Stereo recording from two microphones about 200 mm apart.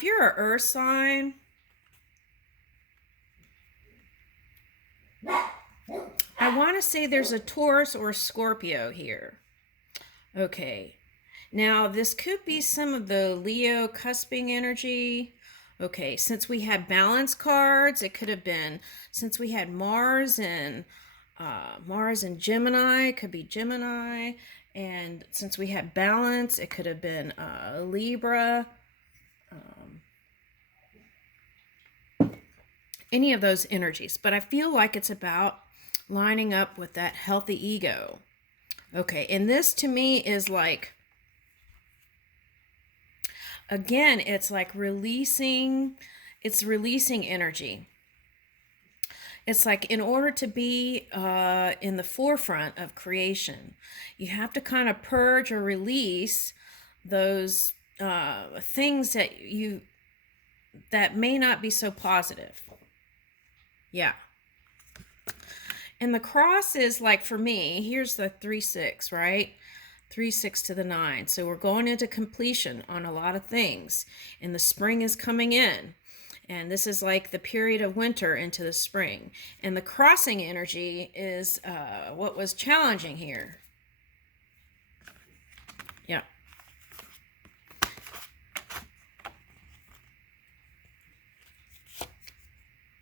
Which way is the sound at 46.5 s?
55° left (ahead or behind).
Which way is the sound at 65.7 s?
50° left (ahead or behind).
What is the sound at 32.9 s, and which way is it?
Speech, 55° left (ahead or behind).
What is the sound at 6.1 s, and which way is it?
Speech, 55° left (ahead or behind).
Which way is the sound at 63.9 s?
50° left (ahead or behind).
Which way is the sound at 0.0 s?
55° left (ahead or behind).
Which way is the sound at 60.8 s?
55° left (ahead or behind).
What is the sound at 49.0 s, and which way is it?
Speech, 55° left (ahead or behind).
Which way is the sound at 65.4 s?
50° left (ahead or behind).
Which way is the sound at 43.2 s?
55° left (ahead or behind).